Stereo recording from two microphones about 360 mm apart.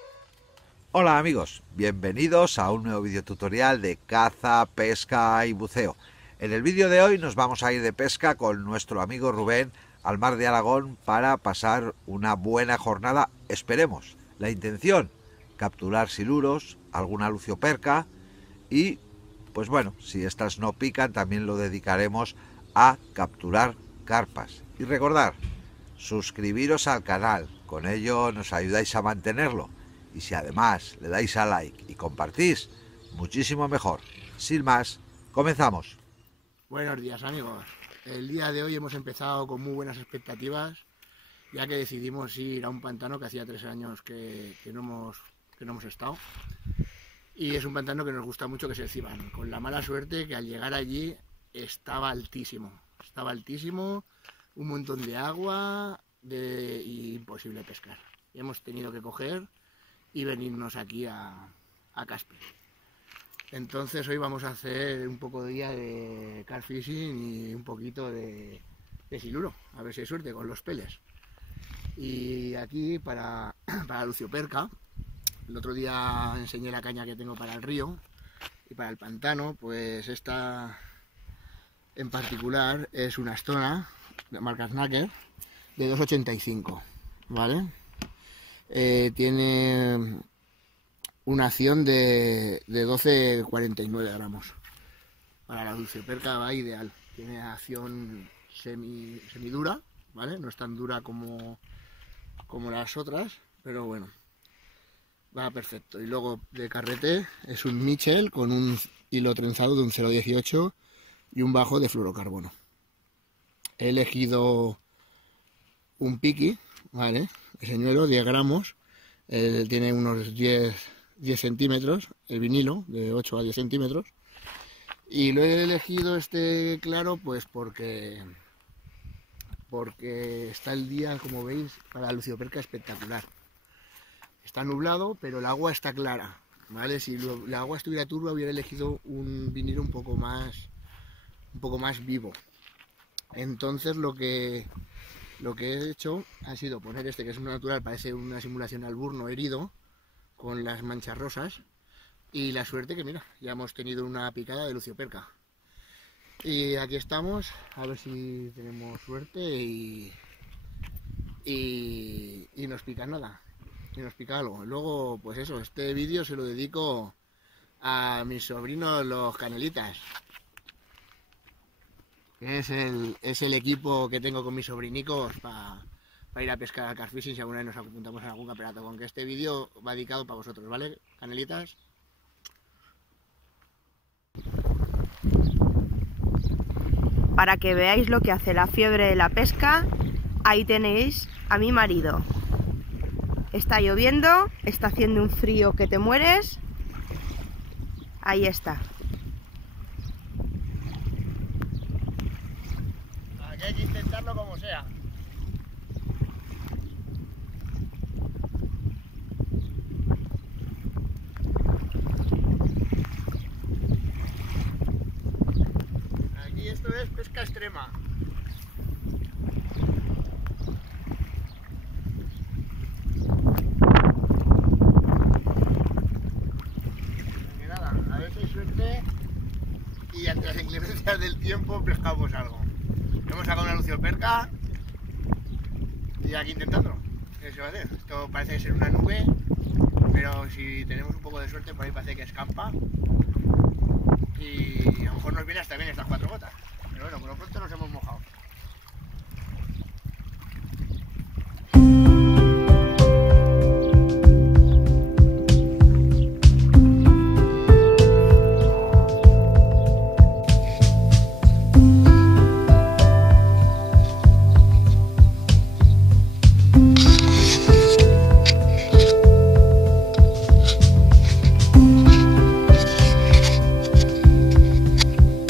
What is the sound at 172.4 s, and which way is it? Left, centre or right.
Speech, centre.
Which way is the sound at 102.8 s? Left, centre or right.
Right.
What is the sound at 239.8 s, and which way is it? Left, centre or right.
Boat, right.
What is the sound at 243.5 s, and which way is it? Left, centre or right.
Boat, right.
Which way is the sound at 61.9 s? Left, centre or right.
Centre.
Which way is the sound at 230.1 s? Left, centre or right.
Centre.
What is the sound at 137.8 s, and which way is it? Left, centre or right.
Speech, centre.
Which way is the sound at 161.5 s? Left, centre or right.
Centre.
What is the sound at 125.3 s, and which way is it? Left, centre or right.
Speech, centre.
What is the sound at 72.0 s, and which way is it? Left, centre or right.
Speech, centre.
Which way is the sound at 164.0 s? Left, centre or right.
Centre.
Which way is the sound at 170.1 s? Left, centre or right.
Centre.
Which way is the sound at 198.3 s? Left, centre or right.
Centre.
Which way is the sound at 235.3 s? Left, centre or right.
Right.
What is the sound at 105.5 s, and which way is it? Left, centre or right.
Speech, centre.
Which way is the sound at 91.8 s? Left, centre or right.
Centre.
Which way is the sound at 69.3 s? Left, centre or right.
Centre.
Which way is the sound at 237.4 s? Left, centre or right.
Centre.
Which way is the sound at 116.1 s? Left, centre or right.
Centre.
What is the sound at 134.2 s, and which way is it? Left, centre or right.
Speech, centre.